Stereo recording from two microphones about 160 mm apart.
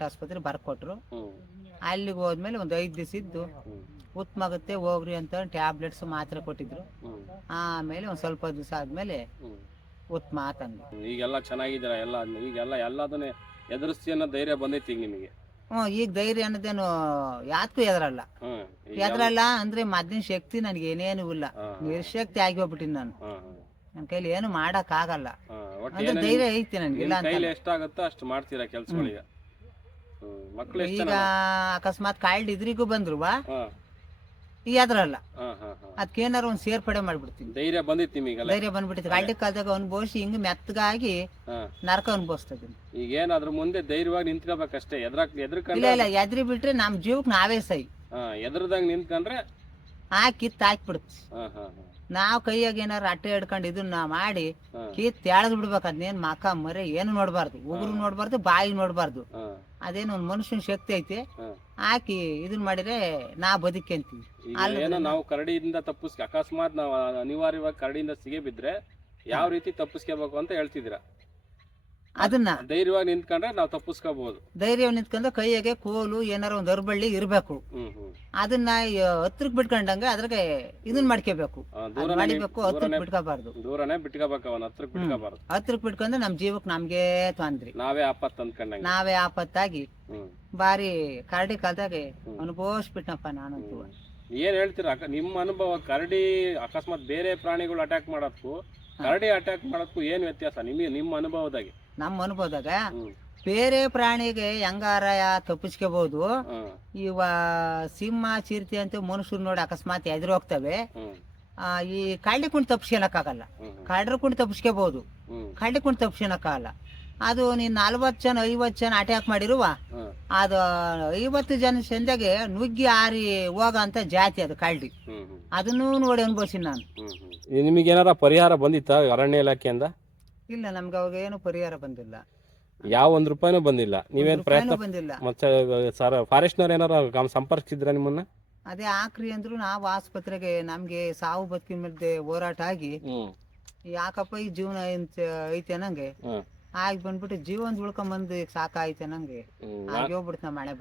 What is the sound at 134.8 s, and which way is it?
Speech, centre (ahead or behind).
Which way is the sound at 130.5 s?
5° right (ahead or behind).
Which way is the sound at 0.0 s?
Centre (ahead or behind).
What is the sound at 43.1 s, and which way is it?
Speech, centre (ahead or behind).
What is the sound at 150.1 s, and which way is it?
Speech, centre (ahead or behind).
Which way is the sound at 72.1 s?
Centre (ahead or behind).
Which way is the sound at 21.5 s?
Centre (ahead or behind).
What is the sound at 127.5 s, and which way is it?
Speech, 20° right (ahead or behind).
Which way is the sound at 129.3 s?
20° right (ahead or behind).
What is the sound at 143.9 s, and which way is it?
Speech, centre (ahead or behind).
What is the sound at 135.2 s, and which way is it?
A man's voice, 20° right (ahead or behind).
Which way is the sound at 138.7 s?
Centre (ahead or behind).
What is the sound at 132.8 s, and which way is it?
A man's voice, 20° right (ahead or behind).